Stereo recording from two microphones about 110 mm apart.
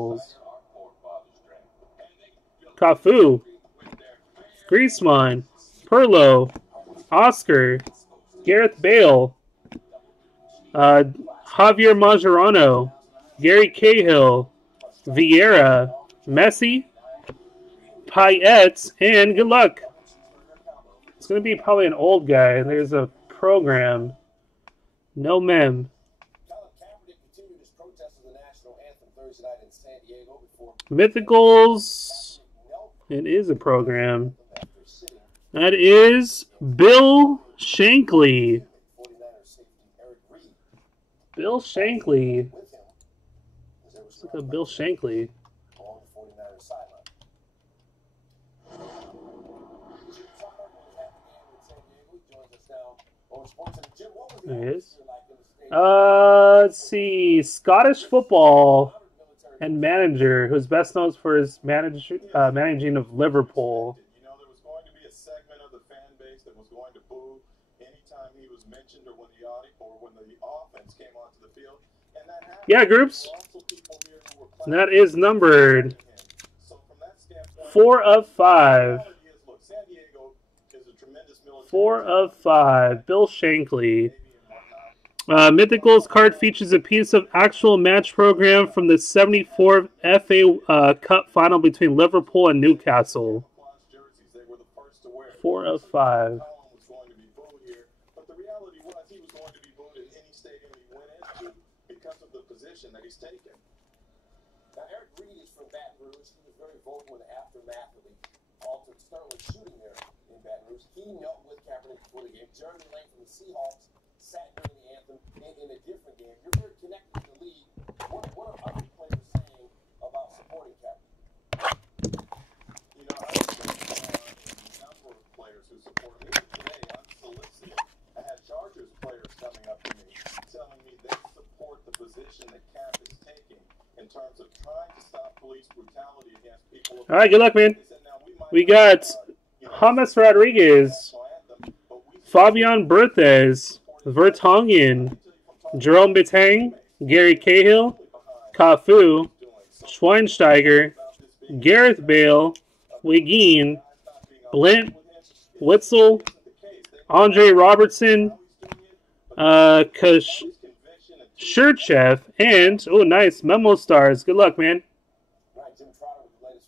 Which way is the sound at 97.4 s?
15° right (ahead or behind).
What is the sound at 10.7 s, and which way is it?
Speech, 5° left (ahead or behind).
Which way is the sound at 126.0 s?
15° right (ahead or behind).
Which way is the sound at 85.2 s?
Centre (ahead or behind).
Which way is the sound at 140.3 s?
15° right (ahead or behind).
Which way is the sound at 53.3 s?
5° left (ahead or behind).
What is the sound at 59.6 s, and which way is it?
Speech, 10° right (ahead or behind).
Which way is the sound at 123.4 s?
5° right (ahead or behind).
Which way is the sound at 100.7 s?
30° right (ahead or behind).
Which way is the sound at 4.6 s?
5° left (ahead or behind).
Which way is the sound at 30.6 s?
Centre (ahead or behind).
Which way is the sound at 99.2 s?
25° left (ahead or behind).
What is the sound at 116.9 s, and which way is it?
Speech, 5° left (ahead or behind).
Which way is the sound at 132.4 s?
25° right (ahead or behind).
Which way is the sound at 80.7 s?
5° left (ahead or behind).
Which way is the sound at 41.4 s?
5° right (ahead or behind).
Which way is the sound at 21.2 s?
Centre (ahead or behind).